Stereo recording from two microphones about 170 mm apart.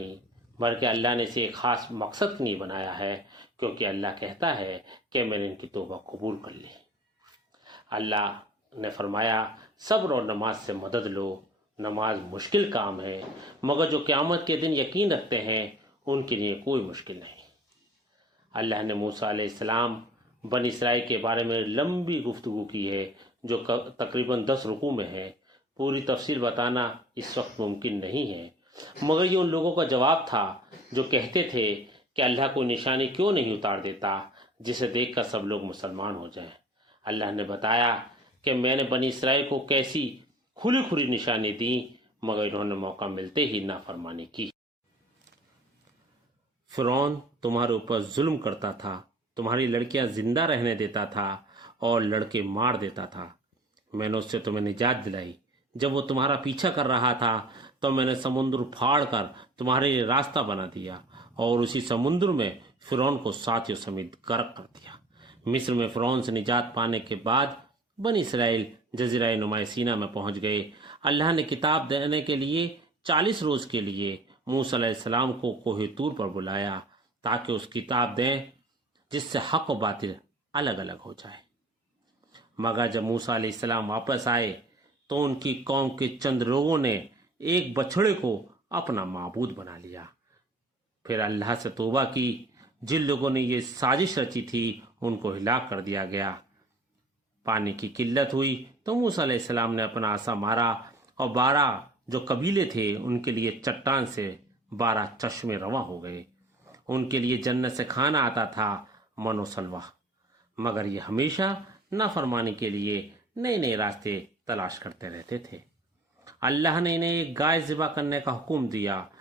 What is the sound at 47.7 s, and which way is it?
Speech, 25° right (ahead or behind).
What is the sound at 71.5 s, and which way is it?
Speech, 30° right (ahead or behind).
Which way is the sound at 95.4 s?
20° right (ahead or behind).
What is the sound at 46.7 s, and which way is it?
Speech, 25° right (ahead or behind).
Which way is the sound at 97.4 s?
20° right (ahead or behind).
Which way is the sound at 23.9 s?
25° right (ahead or behind).